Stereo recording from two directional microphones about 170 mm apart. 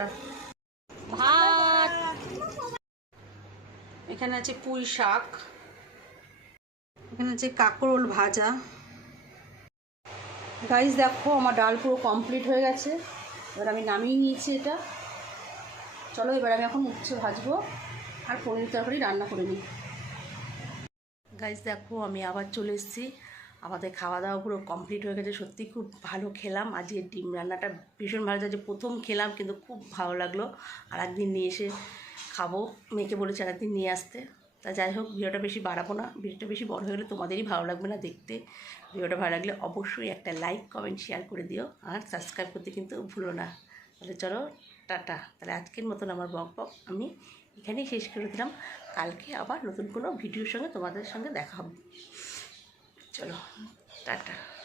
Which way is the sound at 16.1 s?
15° right (ahead or behind).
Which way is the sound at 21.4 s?
20° left (ahead or behind).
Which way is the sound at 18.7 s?
15° right (ahead or behind).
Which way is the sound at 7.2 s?
20° right (ahead or behind).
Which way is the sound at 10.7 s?
15° right (ahead or behind).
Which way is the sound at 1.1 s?
25° right (ahead or behind).